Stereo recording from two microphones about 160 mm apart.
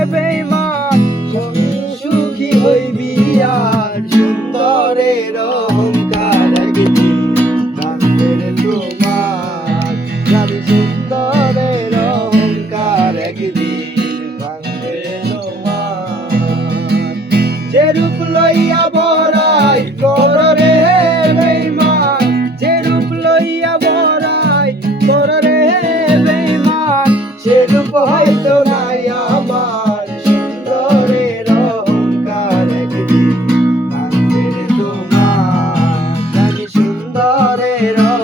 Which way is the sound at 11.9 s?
90° right.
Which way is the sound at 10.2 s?
90° right.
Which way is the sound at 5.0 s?
90° left.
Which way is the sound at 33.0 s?
10° right (ahead or behind).